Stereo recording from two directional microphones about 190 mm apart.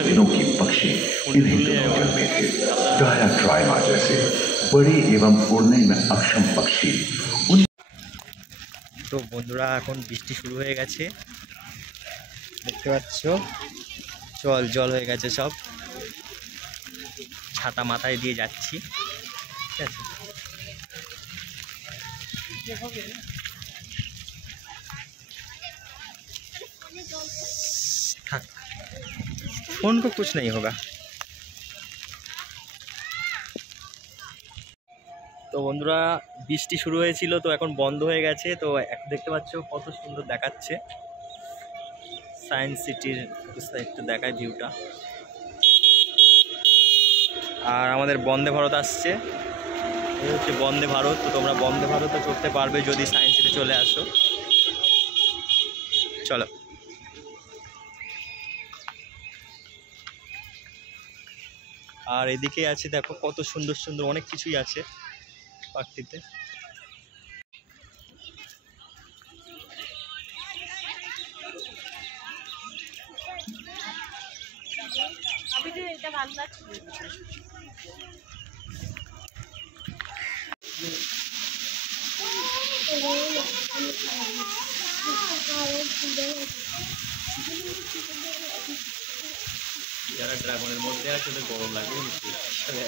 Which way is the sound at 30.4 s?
5° right (ahead or behind).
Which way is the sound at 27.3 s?
5° left (ahead or behind).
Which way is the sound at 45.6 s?
40° right (ahead or behind).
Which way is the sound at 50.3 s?
10° right (ahead or behind).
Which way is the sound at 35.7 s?
15° right (ahead or behind).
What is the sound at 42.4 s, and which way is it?
Speech, 15° right (ahead or behind).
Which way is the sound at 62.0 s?
20° right (ahead or behind).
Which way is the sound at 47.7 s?
5° right (ahead or behind).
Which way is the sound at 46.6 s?
25° right (ahead or behind).